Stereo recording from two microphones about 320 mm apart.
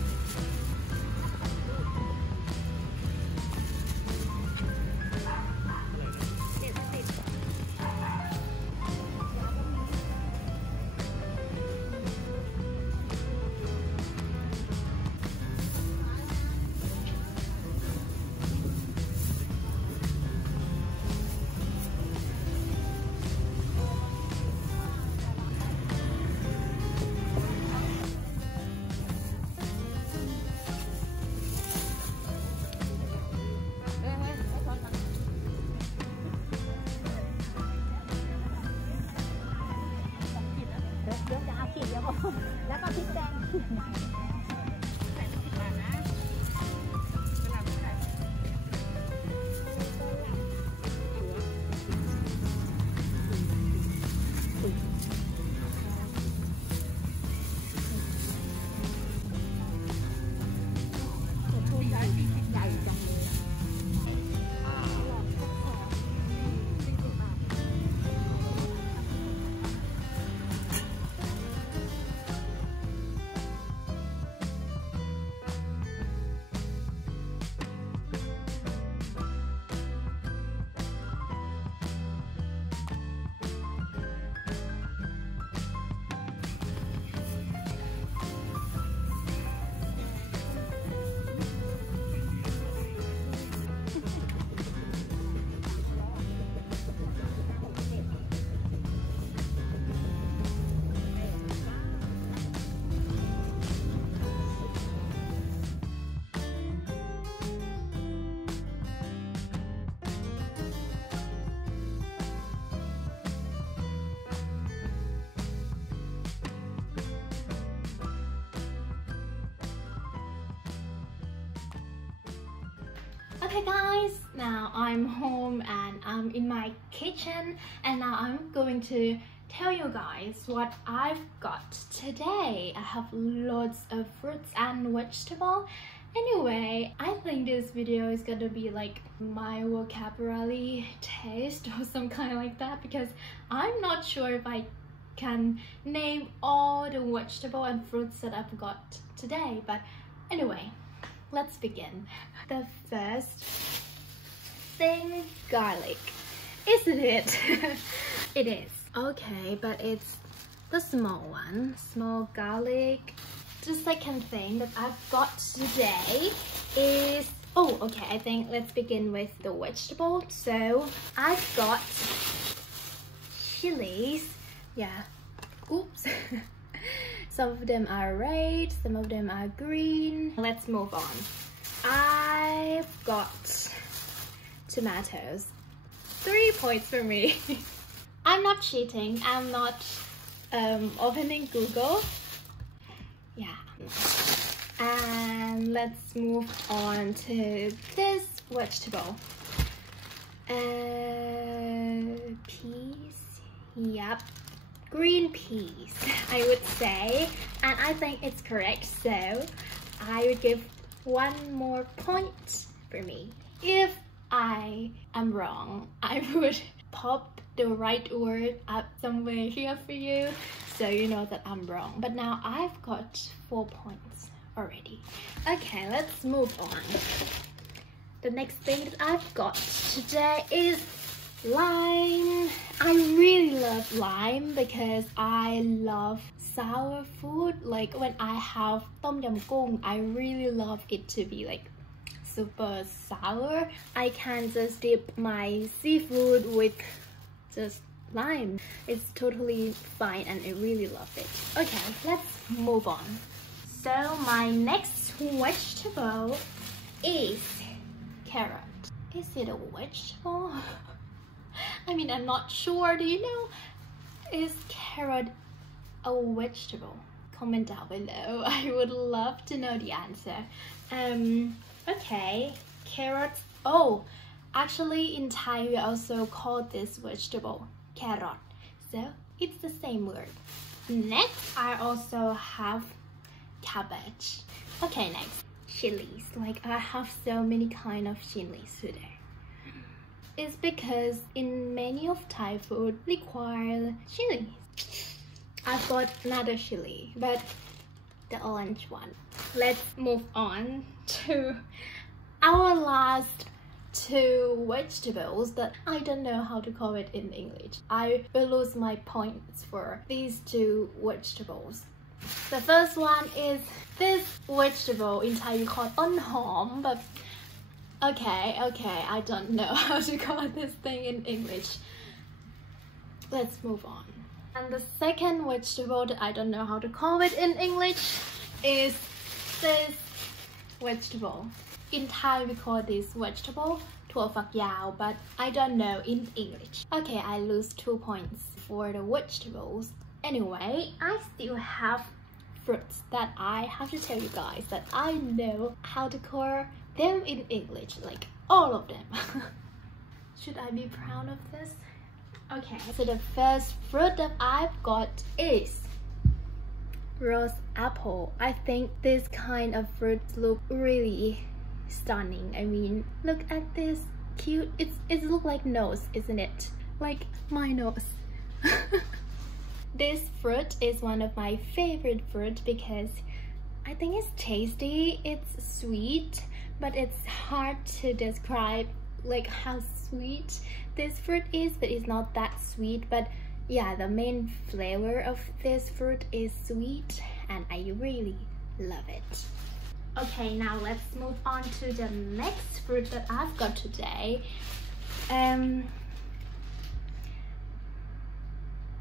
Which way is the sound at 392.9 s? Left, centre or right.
Centre.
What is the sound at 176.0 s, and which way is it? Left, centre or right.
A woman's voice, centre.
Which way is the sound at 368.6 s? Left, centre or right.
Centre.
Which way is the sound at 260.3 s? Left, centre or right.
Centre.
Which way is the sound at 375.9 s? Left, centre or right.
Centre.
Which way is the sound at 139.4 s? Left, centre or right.
Centre.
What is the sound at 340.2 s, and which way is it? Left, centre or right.
A woman's voice, centre.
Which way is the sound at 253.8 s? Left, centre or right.
Centre.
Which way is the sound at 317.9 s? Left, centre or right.
Centre.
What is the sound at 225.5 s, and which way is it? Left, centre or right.
A woman's voice, centre.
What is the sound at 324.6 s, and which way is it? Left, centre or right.
Speech, centre.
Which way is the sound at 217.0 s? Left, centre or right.
Centre.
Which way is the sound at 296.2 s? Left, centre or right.
Centre.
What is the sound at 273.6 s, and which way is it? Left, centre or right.
A woman's voice, centre.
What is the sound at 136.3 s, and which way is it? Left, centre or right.
Speech, centre.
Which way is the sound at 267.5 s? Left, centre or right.
Centre.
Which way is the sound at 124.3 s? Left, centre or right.
Centre.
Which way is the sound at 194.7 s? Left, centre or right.
Centre.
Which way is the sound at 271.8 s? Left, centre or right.
Centre.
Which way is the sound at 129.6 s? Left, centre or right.
Centre.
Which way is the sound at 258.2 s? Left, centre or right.
Centre.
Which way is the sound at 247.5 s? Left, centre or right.
Centre.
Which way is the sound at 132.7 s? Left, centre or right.
Centre.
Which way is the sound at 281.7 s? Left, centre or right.
Centre.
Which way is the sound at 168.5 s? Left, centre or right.
Centre.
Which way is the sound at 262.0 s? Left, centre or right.
Centre.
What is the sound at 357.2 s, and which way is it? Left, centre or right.
A woman's voice, centre.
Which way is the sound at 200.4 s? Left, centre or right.
Centre.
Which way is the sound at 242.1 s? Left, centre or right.
Centre.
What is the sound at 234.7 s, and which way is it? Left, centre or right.
A woman's voice, centre.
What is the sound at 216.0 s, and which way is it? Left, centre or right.
Child singing, centre.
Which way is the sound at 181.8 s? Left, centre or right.
Centre.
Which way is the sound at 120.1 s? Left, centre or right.
Centre.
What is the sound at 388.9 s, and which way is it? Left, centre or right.
Speech, left.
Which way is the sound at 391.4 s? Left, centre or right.
Centre.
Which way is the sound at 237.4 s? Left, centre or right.
Centre.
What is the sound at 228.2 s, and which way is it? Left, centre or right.
A woman's voice, centre.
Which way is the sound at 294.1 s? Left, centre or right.
Centre.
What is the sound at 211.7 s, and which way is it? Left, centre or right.
A woman's voice, centre.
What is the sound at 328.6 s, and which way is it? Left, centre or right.
A woman's voice, centre.